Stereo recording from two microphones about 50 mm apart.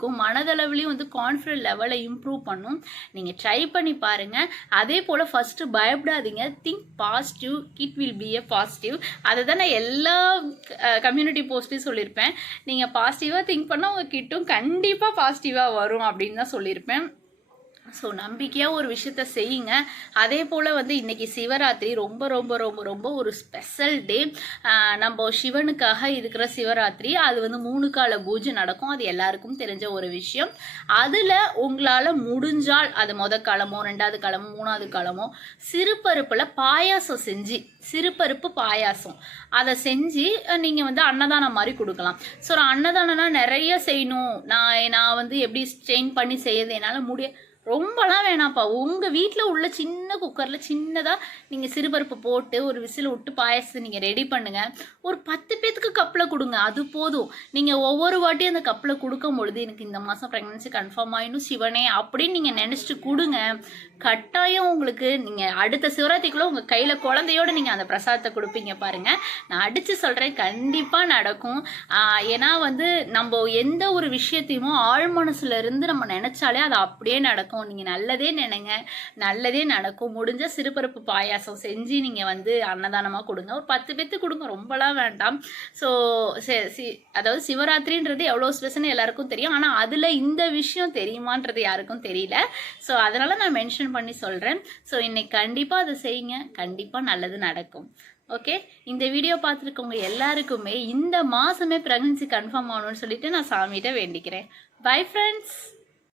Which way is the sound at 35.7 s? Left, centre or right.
Left.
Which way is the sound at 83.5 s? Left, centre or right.
Left.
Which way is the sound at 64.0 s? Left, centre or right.
Left.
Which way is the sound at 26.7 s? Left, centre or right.
Left.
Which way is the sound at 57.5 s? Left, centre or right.
Left.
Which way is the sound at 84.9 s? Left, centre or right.
Centre.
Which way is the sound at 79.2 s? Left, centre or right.
Centre.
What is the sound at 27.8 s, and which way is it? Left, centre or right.
A woman's voice, left.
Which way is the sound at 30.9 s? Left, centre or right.
Left.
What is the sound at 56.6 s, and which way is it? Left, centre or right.
Speech, left.